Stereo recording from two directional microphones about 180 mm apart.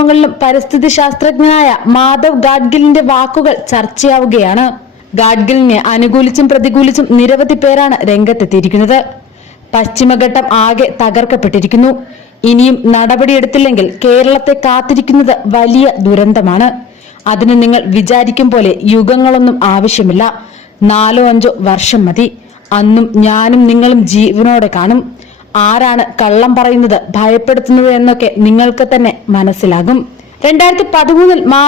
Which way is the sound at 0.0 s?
35° left (ahead or behind).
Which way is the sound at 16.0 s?
35° left (ahead or behind).